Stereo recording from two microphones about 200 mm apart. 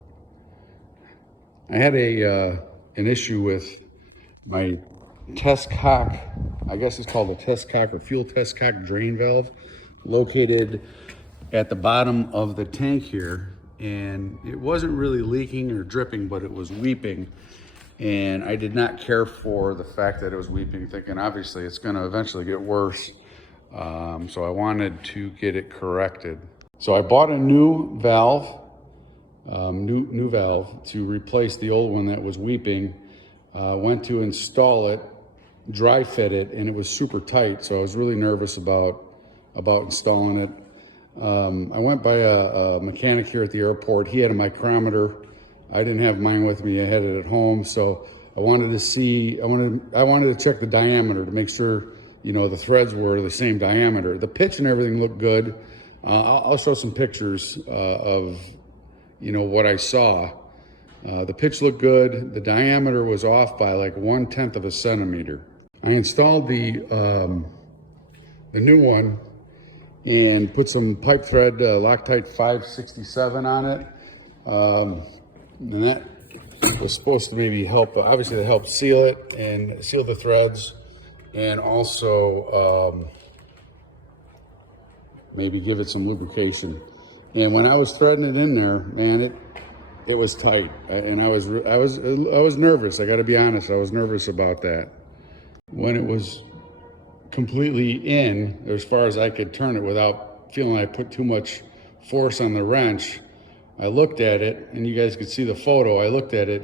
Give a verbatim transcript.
I had a uh, an issue with my test cock, I guess it's called a test cock or fuel test cock drain valve, located at the bottom of the tank here, and it wasn't really leaking or dripping, but it was weeping. And I did not care for the fact that it was weeping, thinking obviously it's going to eventually get worse. Um, so I wanted to get it corrected. So I bought a new valve, um, new new valve to replace the old one that was weeping. Uh, went to install it, dry fit it, and it was super tight. So I was really nervous about about installing it. Um, I went by a, a mechanic here at the airport. He had a micrometer. I didn't have mine with me. I had it at home. So I wanted to see, I wanted, I wanted to check the diameter to make sure, you know, the threads were the same diameter. The pitch and everything looked good. Uh, I'll, I'll show some pictures uh, of, you know, what I saw. Uh, the pitch looked good. The diameter was off by like one tenth of a centimeter. I installed the, um, the new one and put some pipe thread uh, Loctite five sixty-seven on it. Um, and that was supposed to maybe help, obviously to help seal it and seal the threads, and also um, maybe give it some lubrication. And when I was threading it in there, man, it it was tight, and I was I was I was nervous. I got to be honest, I was nervous about that. When it was completely in, as far as I could turn it without feeling I put too much force on the wrench, I looked at it, and you guys could see the photo. I looked at it,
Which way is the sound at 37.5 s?
30° right (ahead or behind).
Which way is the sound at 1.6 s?
15° left (ahead or behind).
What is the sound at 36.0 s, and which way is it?
Speech, 20° left (ahead or behind).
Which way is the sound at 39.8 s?
15° left (ahead or behind).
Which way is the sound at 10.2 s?
20° right (ahead or behind).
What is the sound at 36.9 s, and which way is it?
Speech, 45° right (ahead or behind).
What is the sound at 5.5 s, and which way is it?
Speech, 10° left (ahead or behind).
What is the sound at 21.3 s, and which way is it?
Speech, 5° left (ahead or behind).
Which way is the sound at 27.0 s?
15° left (ahead or behind).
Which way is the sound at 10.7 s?
Centre (ahead or behind).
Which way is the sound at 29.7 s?
30° right (ahead or behind).